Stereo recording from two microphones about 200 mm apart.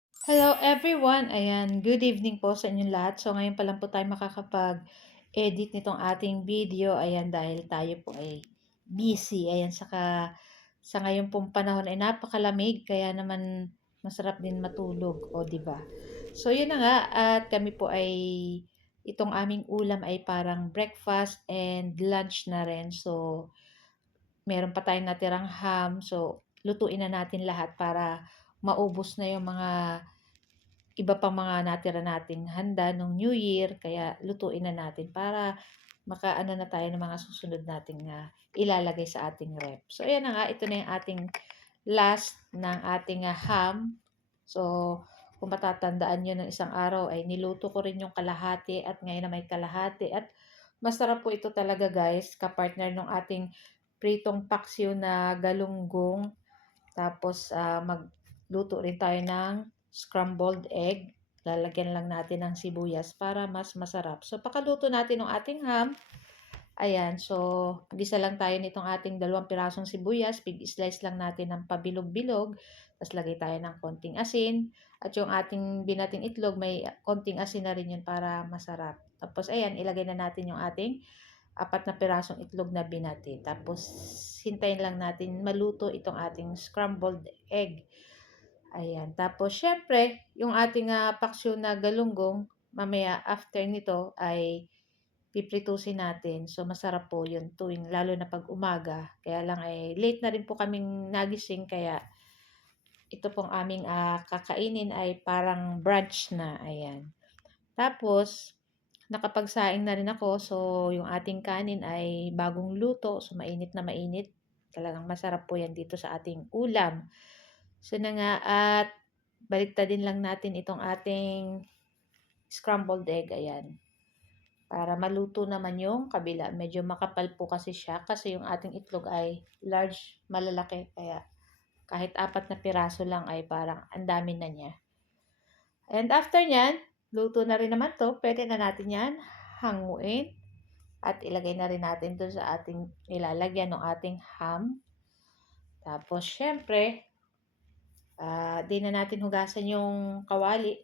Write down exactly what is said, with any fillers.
Hello everyone! Ayan, good evening po sa inyong lahat. So ngayon pa lang po tayo makakapag-edit nitong ating video. Ayan, dahil tayo po ay busy. Ayan, saka sa ngayon pong panahon ay napakalamig. Kaya naman masarap din matulog. O, diba? So yun na nga. At kami po ay, itong aming ulam ay parang breakfast and lunch na rin. So, meron pa tayong natirang ham. So, lutuin na natin lahat para maubos na yung mga iba pang mga natira nating handa nung New Year. Kaya lutuin na natin para makaano na tayo ng mga susunod nating uh, ilalagay sa ating rep. So ayan na nga, ito na yung ating last ng ating uh, ham. So kung matatandaan nyo ng isang araw ay niluto ko rin yung kalahati at ngayon na may kalahati. At masarap po ito talaga guys, kapartner ng ating pritong paksiw na galunggong. Tapos uh, magluto rin tayo ng scrambled egg. Lalagyan lang natin ng sibuyas para mas masarap. So, pakaluto natin ng ating ham. Ayan. So, gisa lang tayo nitong ating dalawang pirasong sibuyas. Big slice lang natin ng pabilog-bilog. Tapos, lagay tayo ng konting asin. At yung ating binating itlog, may konting asin na rin yun para masarap. Tapos, ayan. Ilagay na natin yung ating apat na pirasong itlog na binati. Tapos, hintayin lang natin maluto itong ating scrambled egg. Ayan. Tapos, syempre, yung ating uh, paksiw na galunggong, mamaya after nito ay pipritusin natin. So, masarap po yun tuwing, lalo na pag umaga. Kaya lang ay late na rin po kaming nagising. Kaya, ito pong aming uh, kakainin ay parang brunch na. Ayan. Tapos, nakapagsaing na rin ako. So, yung ating kanin ay bagong luto. So, mainit na mainit. Talagang masarap po yan dito sa ating ulam. So na nga, at baliktadin lang natin itong ating scrambled egg. Ayan. Para maluto naman yung kabila. Medyo makapal po kasi siya. Kasi yung ating itlog ay large, malalaki. Kaya kahit apat na piraso lang ay parang ang dami na niya. And after nyan, luto na rin naman to. Pwede na natin yan hanguin. At ilagay na rin natin doon sa ating nilalagyan ng ating ham. Tapos syempre, Uh, di na natin hugasan yung kawali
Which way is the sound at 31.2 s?
25° left (ahead or behind).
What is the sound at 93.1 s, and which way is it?
A woman's voice, 30° left (ahead or behind).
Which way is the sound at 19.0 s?
25° left (ahead or behind).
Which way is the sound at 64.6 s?
30° left (ahead or behind).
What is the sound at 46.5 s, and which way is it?
Speech, 35° left (ahead or behind).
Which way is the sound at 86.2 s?
30° left (ahead or behind).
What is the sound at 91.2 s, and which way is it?
Speech, 80° left.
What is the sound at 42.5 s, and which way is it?
A woman's voice, 30° left (ahead or behind).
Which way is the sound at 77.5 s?
30° left (ahead or behind).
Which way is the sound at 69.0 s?
30° left (ahead or behind).